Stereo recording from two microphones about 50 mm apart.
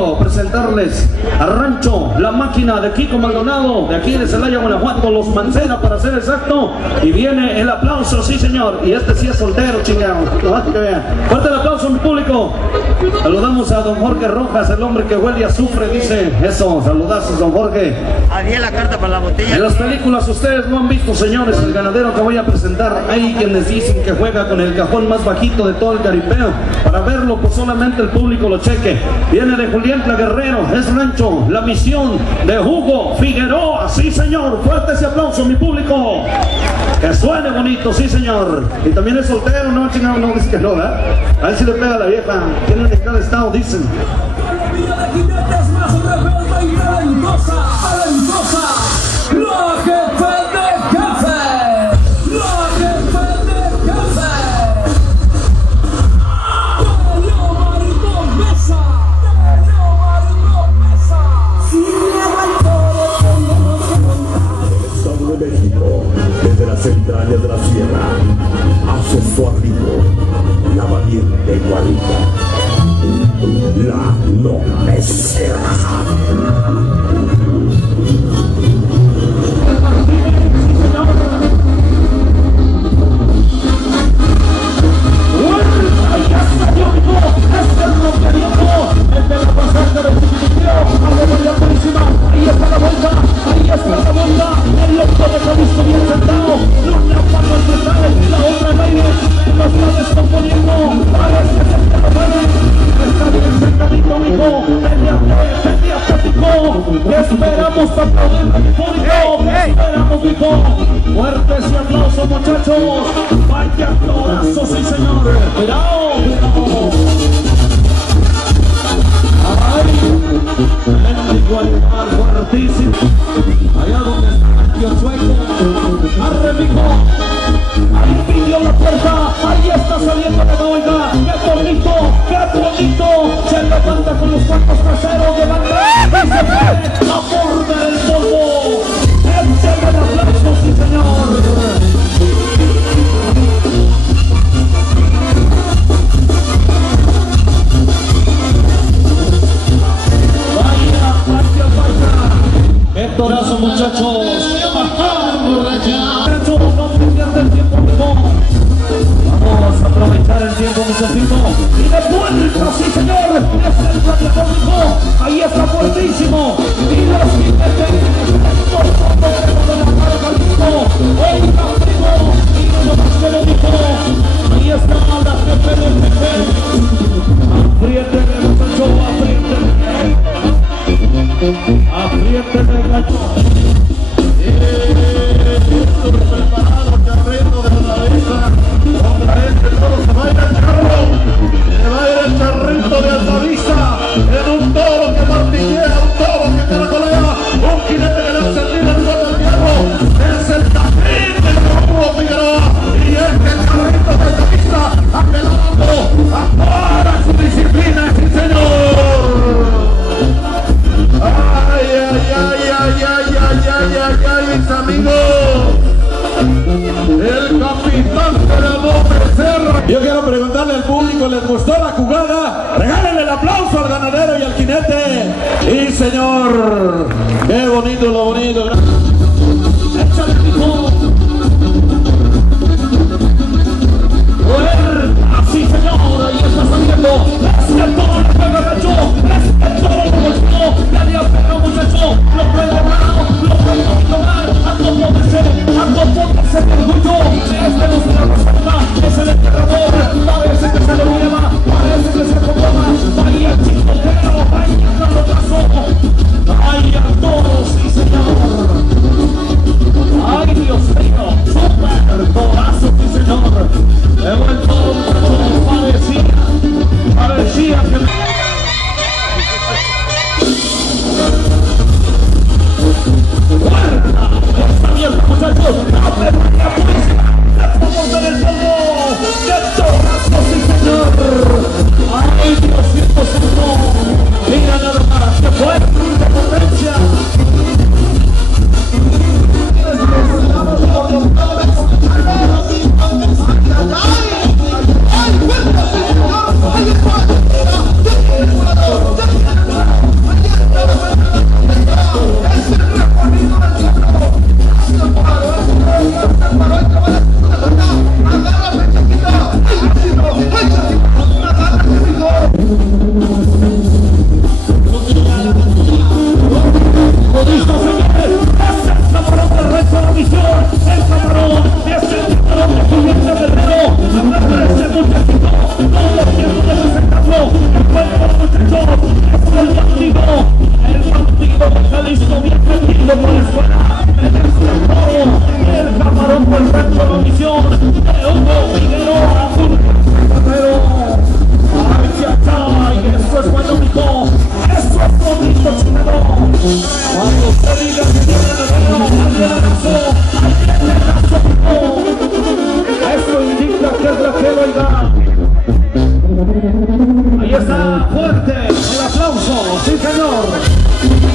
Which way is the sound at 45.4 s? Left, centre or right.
Right.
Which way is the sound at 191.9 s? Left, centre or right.
Left.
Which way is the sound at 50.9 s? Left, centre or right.
Right.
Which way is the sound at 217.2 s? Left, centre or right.
Centre.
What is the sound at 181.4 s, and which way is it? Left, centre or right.
Music, right.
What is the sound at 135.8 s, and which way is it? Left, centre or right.
Music, right.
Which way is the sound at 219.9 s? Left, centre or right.
Left.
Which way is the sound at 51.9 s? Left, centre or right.
Right.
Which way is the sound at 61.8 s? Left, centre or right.
Right.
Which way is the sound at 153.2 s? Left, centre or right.
Centre.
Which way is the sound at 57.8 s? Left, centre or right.
Right.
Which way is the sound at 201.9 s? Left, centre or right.
Left.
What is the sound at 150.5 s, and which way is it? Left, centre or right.
Music, left.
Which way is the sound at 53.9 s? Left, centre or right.
Right.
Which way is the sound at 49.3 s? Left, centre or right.
Right.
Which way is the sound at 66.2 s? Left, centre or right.
Right.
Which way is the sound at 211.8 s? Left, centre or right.
Centre.